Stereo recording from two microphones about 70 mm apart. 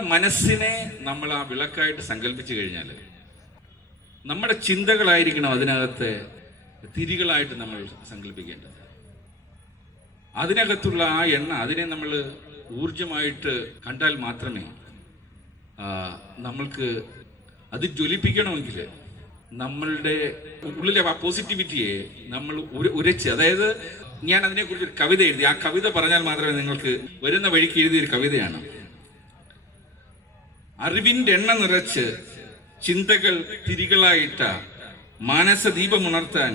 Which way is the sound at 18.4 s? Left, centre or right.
Right.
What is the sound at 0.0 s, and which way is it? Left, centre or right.
A man's voice, right.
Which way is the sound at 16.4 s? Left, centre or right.
Right.